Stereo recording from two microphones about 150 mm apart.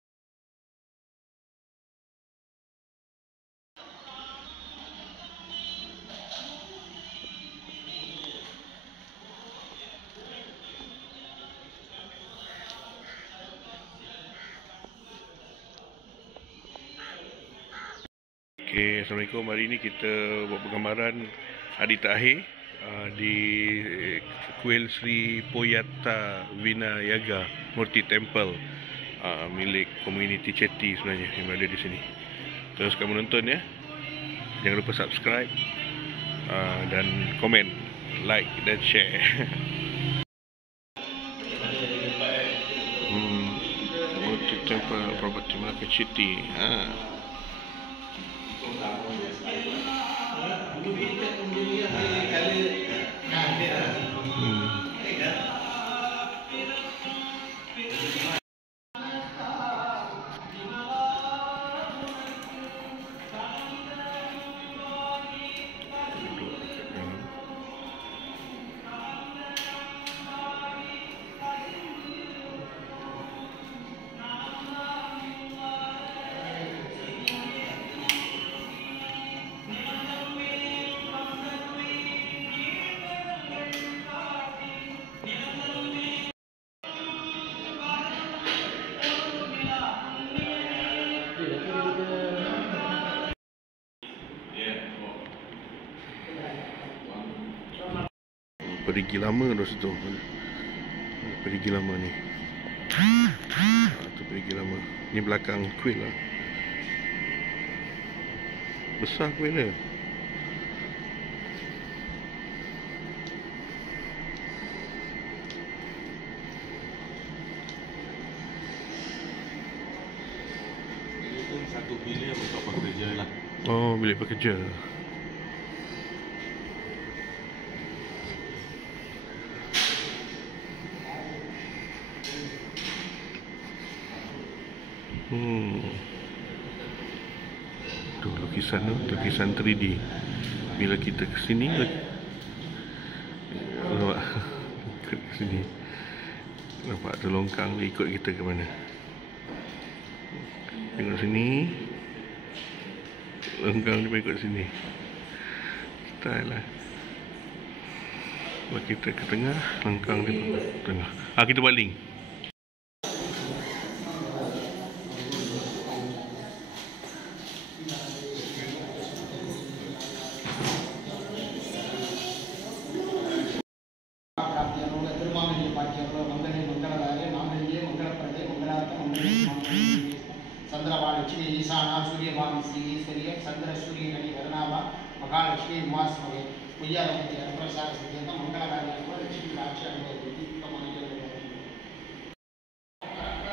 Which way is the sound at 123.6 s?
35° left (ahead or behind).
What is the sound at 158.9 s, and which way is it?
Speech, 10° left (ahead or behind).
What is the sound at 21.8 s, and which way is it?
Speech, 10° left (ahead or behind).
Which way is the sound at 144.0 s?
20° left (ahead or behind).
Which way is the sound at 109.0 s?
15° left (ahead or behind).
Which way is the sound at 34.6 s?
10° left (ahead or behind).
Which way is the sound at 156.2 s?
10° left (ahead or behind).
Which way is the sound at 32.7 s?
15° left (ahead or behind).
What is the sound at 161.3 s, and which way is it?
Speech, 10° left (ahead or behind).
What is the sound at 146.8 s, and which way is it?
Speech, 5° left (ahead or behind).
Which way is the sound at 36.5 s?
10° left (ahead or behind).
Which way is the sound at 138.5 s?
20° left (ahead or behind).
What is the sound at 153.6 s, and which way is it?
Speech, 5° left (ahead or behind).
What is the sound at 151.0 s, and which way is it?
Speech, centre (ahead or behind).